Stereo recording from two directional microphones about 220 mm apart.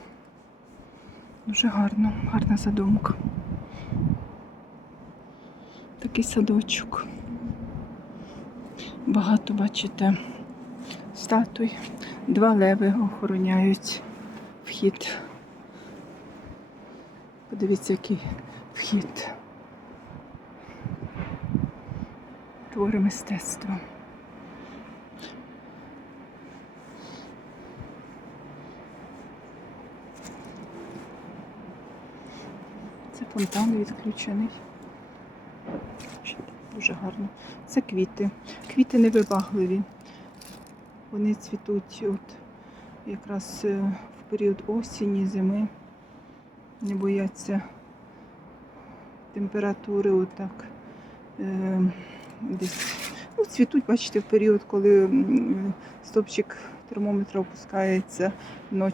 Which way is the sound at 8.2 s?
35° left (ahead or behind).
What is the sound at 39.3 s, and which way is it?
Speech, centre (ahead or behind).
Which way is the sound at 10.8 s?
25° left (ahead or behind).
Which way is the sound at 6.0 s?
30° left (ahead or behind).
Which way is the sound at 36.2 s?
10° left (ahead or behind).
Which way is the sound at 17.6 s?
20° left (ahead or behind).